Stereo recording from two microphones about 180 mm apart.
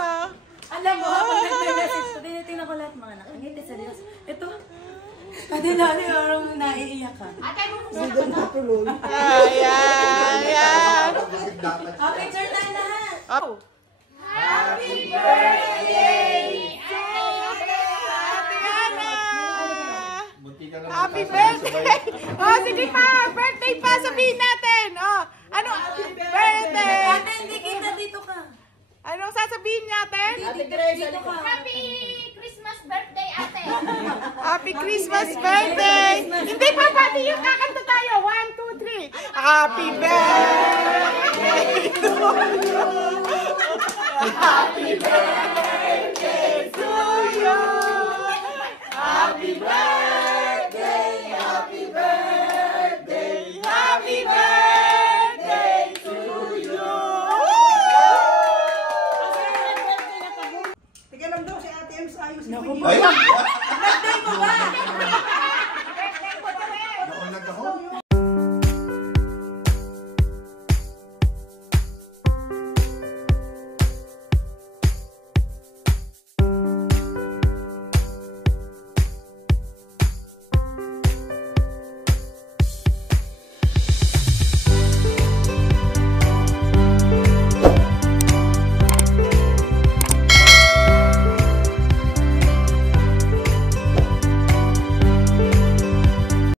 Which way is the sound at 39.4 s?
Centre (ahead or behind).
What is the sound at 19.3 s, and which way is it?
Baby cry, 5° right (ahead or behind).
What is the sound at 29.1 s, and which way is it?
A woman's voice, 10° left (ahead or behind).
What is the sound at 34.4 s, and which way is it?
A woman's voice, 15° left (ahead or behind).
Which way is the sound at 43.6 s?
15° left (ahead or behind).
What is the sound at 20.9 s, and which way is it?
A woman's voice, 5° left (ahead or behind).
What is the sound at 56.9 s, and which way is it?
Music, 5° right (ahead or behind).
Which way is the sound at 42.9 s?
Centre (ahead or behind).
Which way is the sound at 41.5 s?
Centre (ahead or behind).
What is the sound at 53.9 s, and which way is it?
Choir, 5° right (ahead or behind).